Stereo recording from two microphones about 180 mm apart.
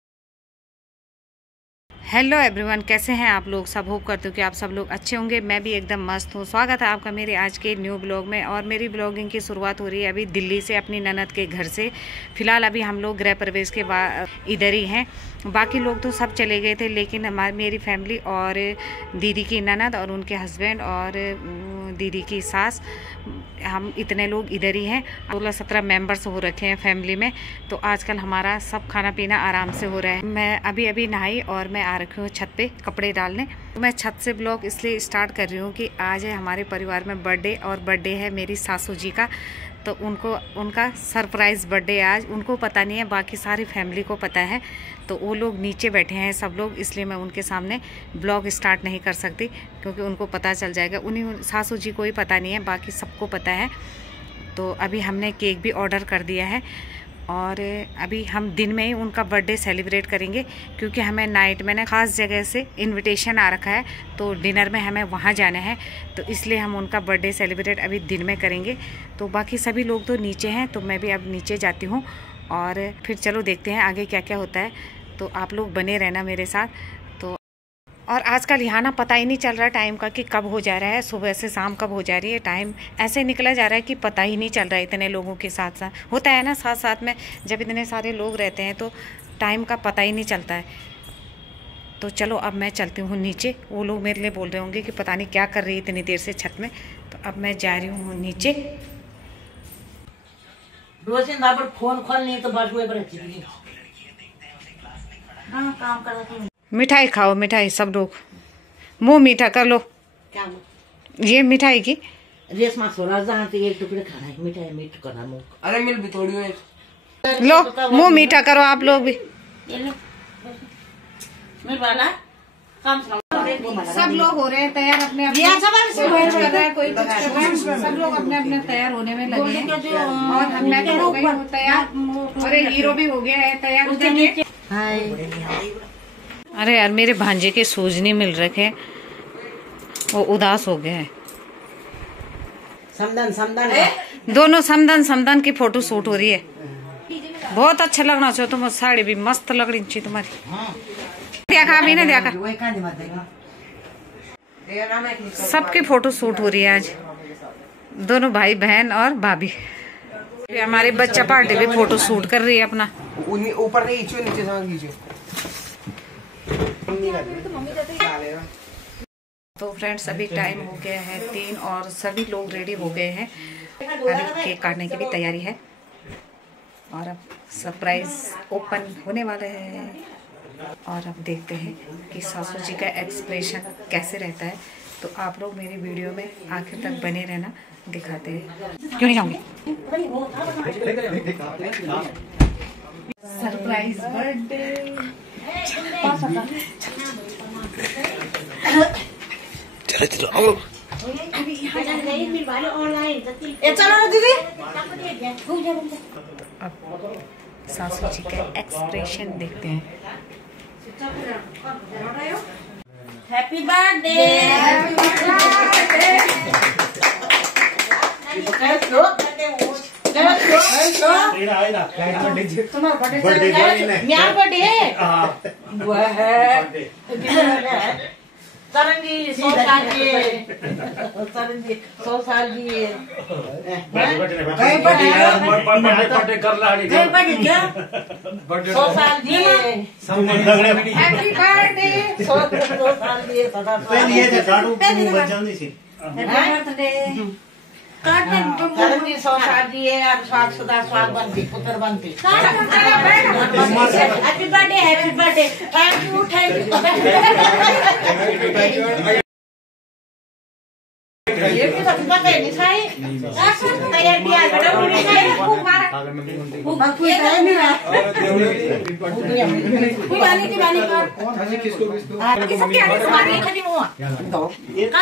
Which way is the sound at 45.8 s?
Centre (ahead or behind).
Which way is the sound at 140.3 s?
5° right (ahead or behind).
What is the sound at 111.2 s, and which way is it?
A woman's voice, centre (ahead or behind).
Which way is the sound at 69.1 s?
5° right (ahead or behind).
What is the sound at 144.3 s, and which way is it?
A woman's voice, centre (ahead or behind).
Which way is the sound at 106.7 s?
Centre (ahead or behind).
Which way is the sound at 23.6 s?
5° right (ahead or behind).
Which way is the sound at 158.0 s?
10° right (ahead or behind).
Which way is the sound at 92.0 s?
Centre (ahead or behind).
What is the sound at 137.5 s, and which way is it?
A woman's voice, 5° right (ahead or behind).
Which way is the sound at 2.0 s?
Centre (ahead or behind).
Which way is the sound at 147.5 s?
15° left (ahead or behind).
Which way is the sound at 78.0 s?
Centre (ahead or behind).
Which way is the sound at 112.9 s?
25° right (ahead or behind).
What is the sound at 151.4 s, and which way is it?
A woman's voice, centre (ahead or behind).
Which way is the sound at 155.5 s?
10° right (ahead or behind).